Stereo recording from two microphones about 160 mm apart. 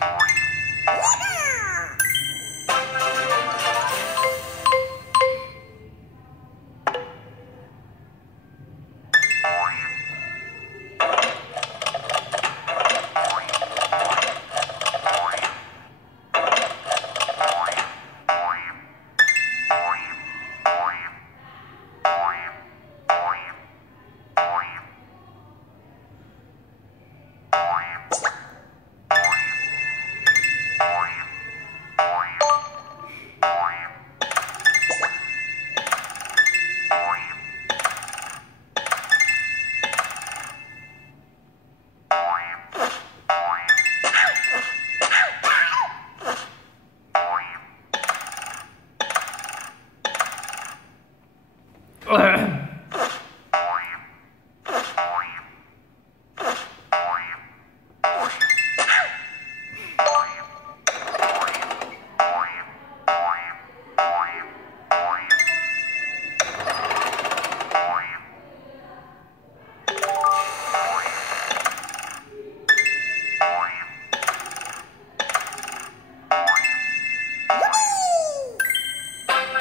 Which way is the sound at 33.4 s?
15° left (ahead or behind).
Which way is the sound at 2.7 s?
25° right (ahead or behind).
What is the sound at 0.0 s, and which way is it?
Music, 15° left (ahead or behind).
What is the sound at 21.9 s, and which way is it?
Boing, 15° left (ahead or behind).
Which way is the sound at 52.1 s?
10° right (ahead or behind).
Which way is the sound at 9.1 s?
15° left (ahead or behind).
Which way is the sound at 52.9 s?
15° left (ahead or behind).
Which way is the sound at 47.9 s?
15° left (ahead or behind).